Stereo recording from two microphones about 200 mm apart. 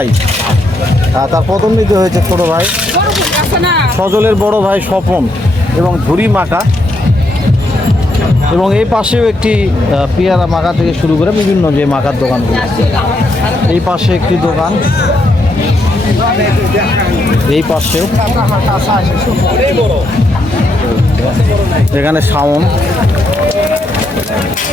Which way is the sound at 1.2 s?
15° right (ahead or behind).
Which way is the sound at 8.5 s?
5° right (ahead or behind).